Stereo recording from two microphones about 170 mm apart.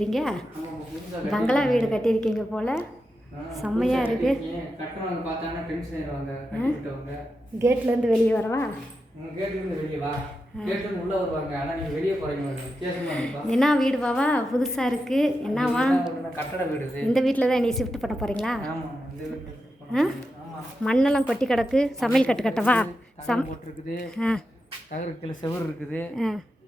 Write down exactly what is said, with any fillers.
இங்கே பங்களா வீடு கட்டியிருக்கீங்க போல், செம்மையாக இருக்குது. கேட்லேருந்து வெளியே வரவா? என்ன வீடு பாவா புதுசாக இருக்குது? என்னவா கட்டட வீடு? இந்த வீட்டில் தான் நீ ஷிஃப்ட் பண்ண போகிறீங்களா? ஆ, மண்ணெல்லாம் கொட்டி கிடக்கு. சமையல் கட்டு கட்டவா? சம் ஆ செவர் இருக்குது.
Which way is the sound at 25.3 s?
25° left (ahead or behind).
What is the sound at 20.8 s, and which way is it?
A woman's voice, 5° left (ahead or behind).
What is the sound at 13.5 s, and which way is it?
A woman's voice, centre (ahead or behind).